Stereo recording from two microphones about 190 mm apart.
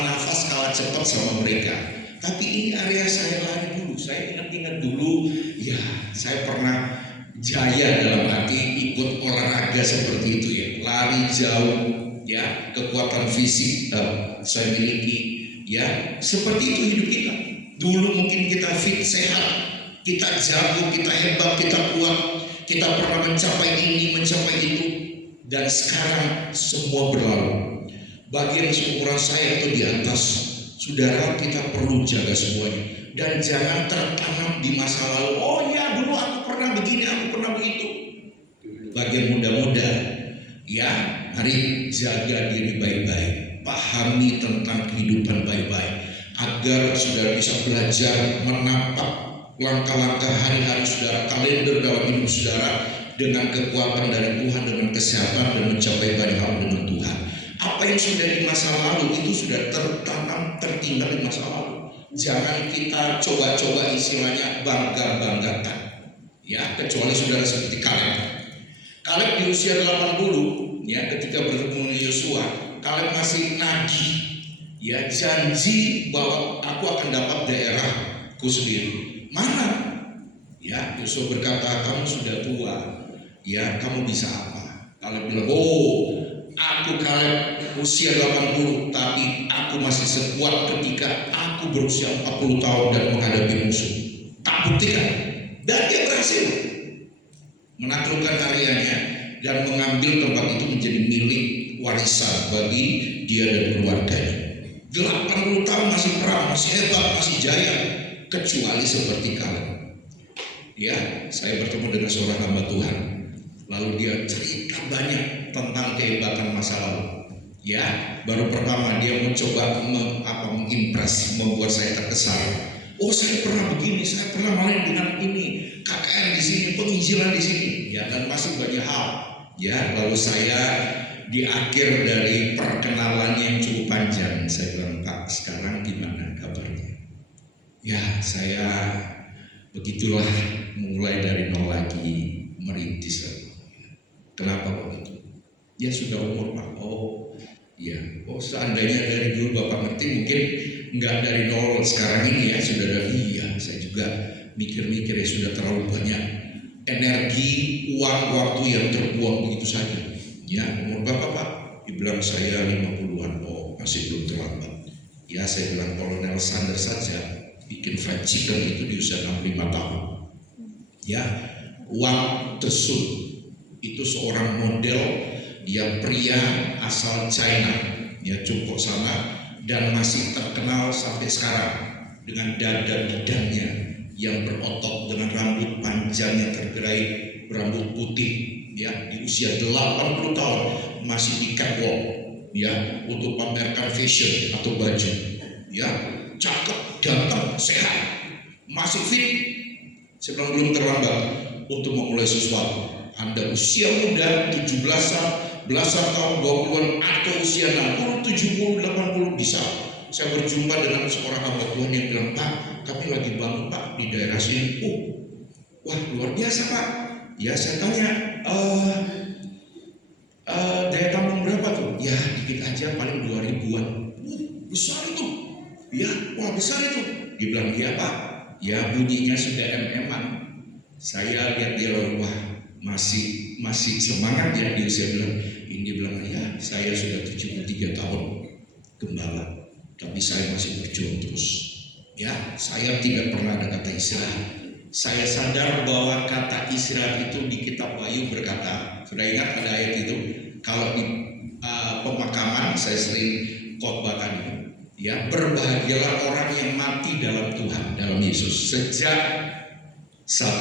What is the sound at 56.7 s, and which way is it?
A man's voice, 20° left (ahead or behind).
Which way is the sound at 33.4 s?
20° left (ahead or behind).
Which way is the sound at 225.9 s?
20° left (ahead or behind).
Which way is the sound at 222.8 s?
20° left (ahead or behind).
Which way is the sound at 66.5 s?
20° left (ahead or behind).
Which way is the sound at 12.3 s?
20° left (ahead or behind).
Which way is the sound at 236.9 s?
20° left (ahead or behind).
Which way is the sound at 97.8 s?
20° left (ahead or behind).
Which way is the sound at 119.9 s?
20° left (ahead or behind).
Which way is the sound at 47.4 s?
20° left (ahead or behind).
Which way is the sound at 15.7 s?
20° left (ahead or behind).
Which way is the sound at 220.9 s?
20° left (ahead or behind).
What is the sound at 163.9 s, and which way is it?
Mantra, 20° left (ahead or behind).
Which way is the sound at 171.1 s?
20° left (ahead or behind).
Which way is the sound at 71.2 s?
20° left (ahead or behind).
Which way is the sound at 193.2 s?
20° left (ahead or behind).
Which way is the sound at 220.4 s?
20° left (ahead or behind).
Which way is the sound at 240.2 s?
20° left (ahead or behind).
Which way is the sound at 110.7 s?
20° left (ahead or behind).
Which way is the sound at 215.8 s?
20° left (ahead or behind).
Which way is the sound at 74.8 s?
20° left (ahead or behind).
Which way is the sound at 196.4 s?
20° left (ahead or behind).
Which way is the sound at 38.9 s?
20° left (ahead or behind).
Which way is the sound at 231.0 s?
20° left (ahead or behind).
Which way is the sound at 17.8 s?
20° left (ahead or behind).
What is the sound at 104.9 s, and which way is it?
A man's voice, 20° left (ahead or behind).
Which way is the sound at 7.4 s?
20° left (ahead or behind).